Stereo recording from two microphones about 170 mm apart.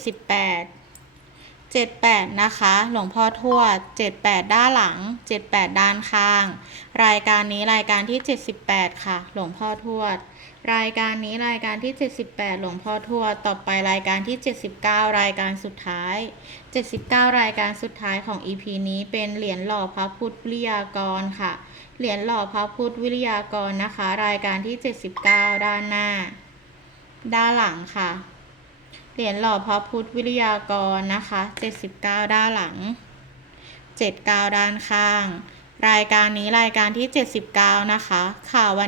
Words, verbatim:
สิบแปด เจ็ดแปดนะคะหลวงพ่อทวดเจ็ดแปดด้านหลังเจ็ดแปดด้านข้างรายการนี้รายการที่เจ็ดสิบแปดค่ะหลวงพ่อทวดรายการนี้รายการที่เจ็ดสิบแปดหลวงพ่อทวดต่อไปรายการที่เจ็ดสิบเก้ารายการสุดท้ายเจ็ดสิบเก้ารายการสุดท้ายของ อี พี นี้เป็นเหรียญหล่อพระพุทธวิริยากรค่ะเหรียญหล่อพระพุทธวิริยากรนะคะรายการที่เจ็ดสิบเก้าด้านหน้าด้านหลังค่ะเหรียญหล่อพระพุทธวิริยากรนะคะเจ็ดสิบเก้าด้านหลังเจ็ดสิบเก้าด้านข้างรายการนี้รายการที่เจ็ดสิบเก้านะคะค่ะวัน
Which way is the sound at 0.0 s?
40° right (ahead or behind).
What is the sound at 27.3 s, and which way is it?
A woman's voice, 40° right (ahead or behind).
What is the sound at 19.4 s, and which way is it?
A woman's voice, 45° right (ahead or behind).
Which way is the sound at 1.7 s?
35° right (ahead or behind).